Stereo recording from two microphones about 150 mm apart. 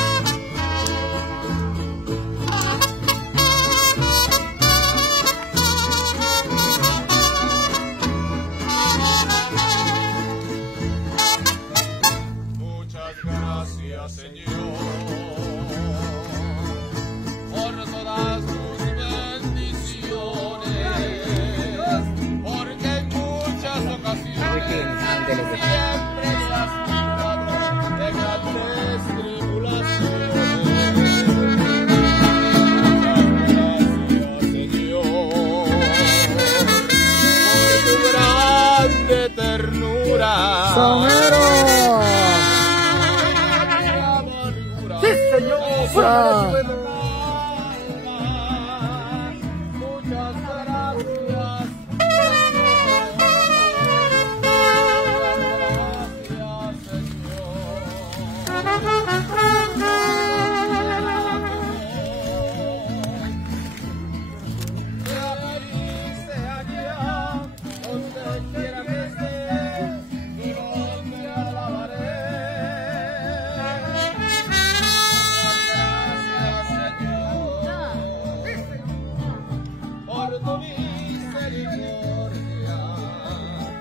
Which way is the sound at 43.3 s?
90° left.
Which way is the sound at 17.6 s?
Centre (ahead or behind).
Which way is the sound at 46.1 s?
30° right (ahead or behind).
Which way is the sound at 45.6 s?
50° right (ahead or behind).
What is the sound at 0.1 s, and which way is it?
Music, 25° left (ahead or behind).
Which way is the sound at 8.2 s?
5° left (ahead or behind).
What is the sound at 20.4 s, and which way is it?
Music, centre (ahead or behind).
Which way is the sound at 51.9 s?
60° right (ahead or behind).